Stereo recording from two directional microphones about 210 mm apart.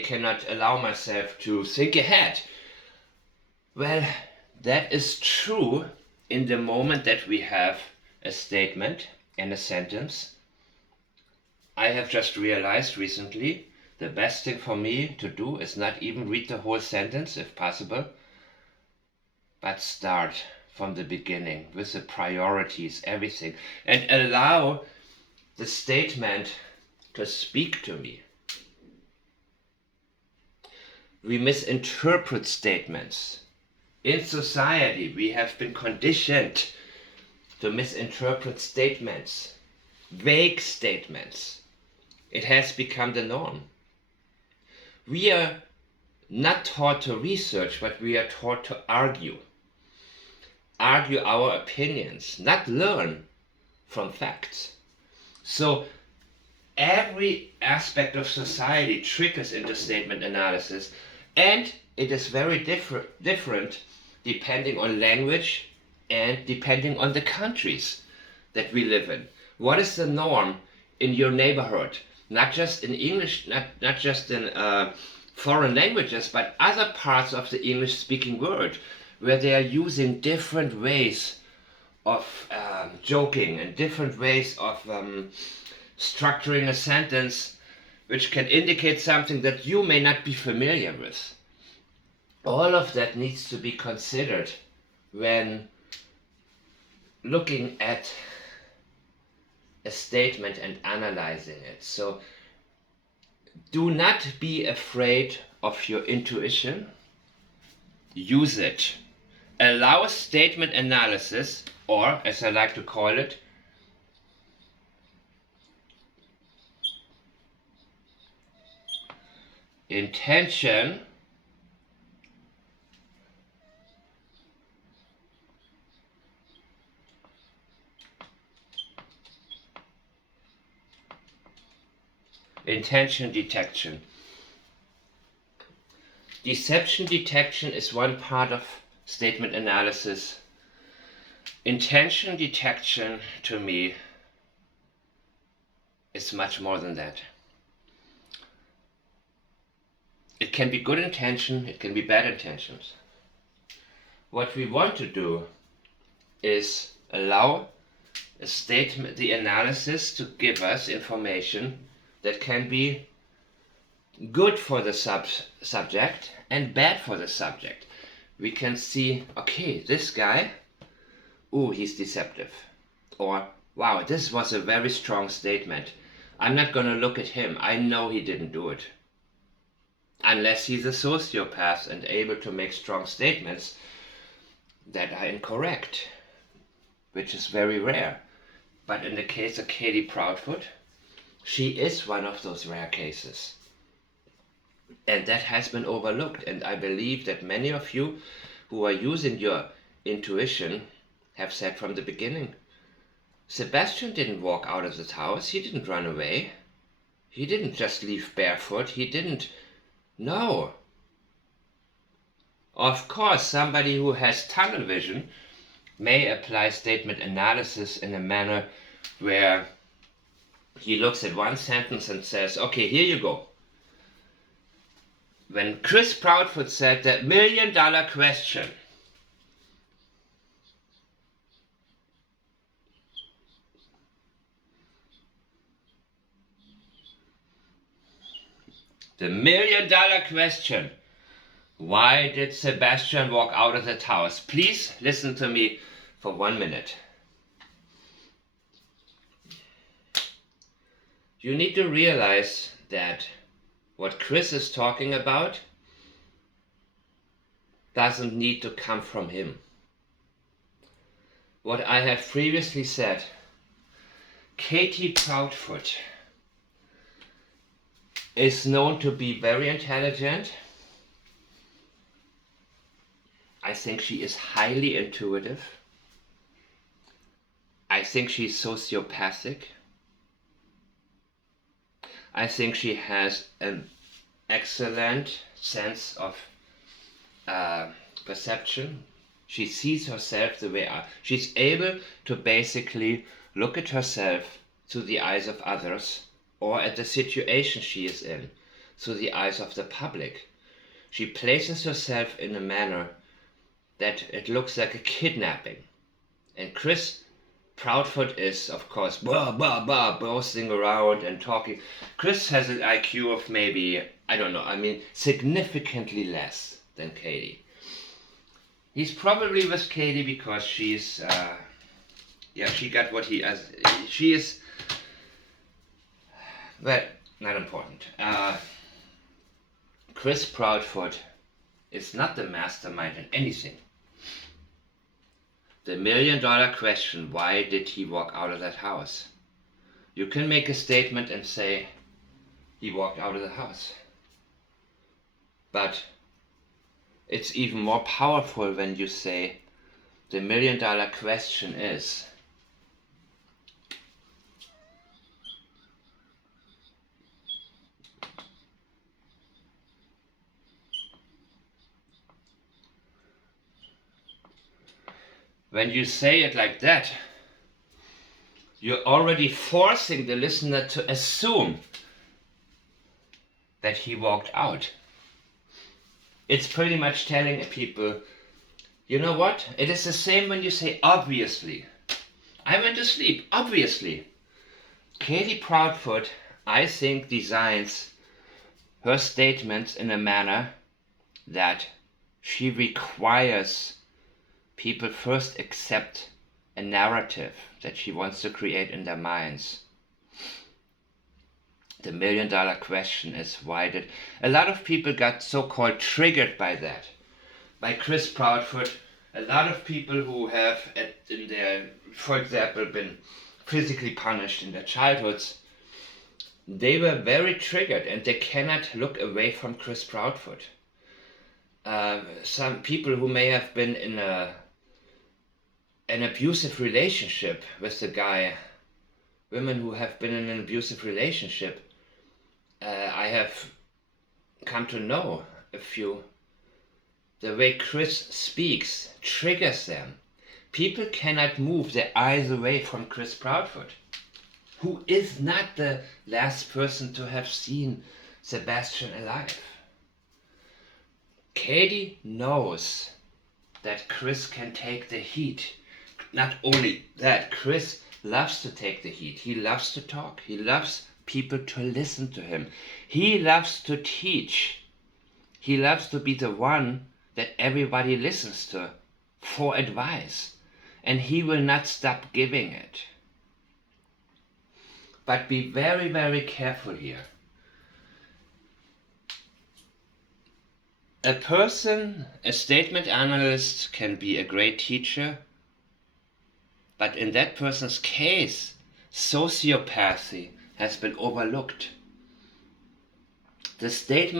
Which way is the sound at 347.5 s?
Centre (ahead or behind).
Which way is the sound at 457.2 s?
25° right (ahead or behind).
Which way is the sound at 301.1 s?
5° left (ahead or behind).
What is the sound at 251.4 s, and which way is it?
Speech, 10° left (ahead or behind).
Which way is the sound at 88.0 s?
45° right (ahead or behind).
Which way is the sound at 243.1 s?
25° right (ahead or behind).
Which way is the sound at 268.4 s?
15° right (ahead or behind).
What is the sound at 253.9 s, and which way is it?
Speech, 10° left (ahead or behind).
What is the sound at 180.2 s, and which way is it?
Speech, 25° right (ahead or behind).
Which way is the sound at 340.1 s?
25° right (ahead or behind).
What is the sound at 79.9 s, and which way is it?
Speech, 25° right (ahead or behind).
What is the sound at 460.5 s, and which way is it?
Speech, 5° right (ahead or behind).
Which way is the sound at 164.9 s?
Centre (ahead or behind).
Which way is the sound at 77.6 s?
25° right (ahead or behind).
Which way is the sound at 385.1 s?
Centre (ahead or behind).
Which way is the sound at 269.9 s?
10° left (ahead or behind).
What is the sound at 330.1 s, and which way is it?
Speech, centre (ahead or behind).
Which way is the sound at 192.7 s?
5° left (ahead or behind).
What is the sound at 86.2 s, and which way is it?
Speech, 25° right (ahead or behind).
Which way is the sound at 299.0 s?
5° left (ahead or behind).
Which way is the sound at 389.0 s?
5° right (ahead or behind).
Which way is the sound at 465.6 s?
5° right (ahead or behind).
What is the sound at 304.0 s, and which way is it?
Speech, 5° left (ahead or behind).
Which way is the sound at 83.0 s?
20° right (ahead or behind).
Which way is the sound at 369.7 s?
5° left (ahead or behind).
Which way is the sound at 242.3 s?
Centre (ahead or behind).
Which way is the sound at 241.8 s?
20° right (ahead or behind).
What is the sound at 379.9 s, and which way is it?
Speech, 20° right (ahead or behind).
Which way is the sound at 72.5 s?
25° right (ahead or behind).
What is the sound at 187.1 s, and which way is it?
Speech, 15° right (ahead or behind).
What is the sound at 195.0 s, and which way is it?
Speech, 15° right (ahead or behind).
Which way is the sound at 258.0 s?
10° left (ahead or behind).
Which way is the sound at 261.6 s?
10° left (ahead or behind).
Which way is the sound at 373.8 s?
10° right (ahead or behind).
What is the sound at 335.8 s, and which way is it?
Speech, 30° right (ahead or behind).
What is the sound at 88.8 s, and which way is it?
Speech, 25° right (ahead or behind).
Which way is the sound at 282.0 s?
5° right (ahead or behind).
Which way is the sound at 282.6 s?
5° right (ahead or behind).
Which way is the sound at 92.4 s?
15° right (ahead or behind).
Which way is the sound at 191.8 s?
10° right (ahead or behind).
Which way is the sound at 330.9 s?
15° right (ahead or behind).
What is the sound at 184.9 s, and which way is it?
Speech, 15° left (ahead or behind).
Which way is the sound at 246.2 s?
15° right (ahead or behind).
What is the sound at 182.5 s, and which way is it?
Speech, centre (ahead or behind).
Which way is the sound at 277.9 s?
5° right (ahead or behind).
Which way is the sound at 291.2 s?
Centre (ahead or behind).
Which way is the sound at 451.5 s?
10° left (ahead or behind).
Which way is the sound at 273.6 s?
10° right (ahead or behind).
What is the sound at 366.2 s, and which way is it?
Speech, 35° right (ahead or behind).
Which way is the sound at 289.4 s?
Centre (ahead or behind).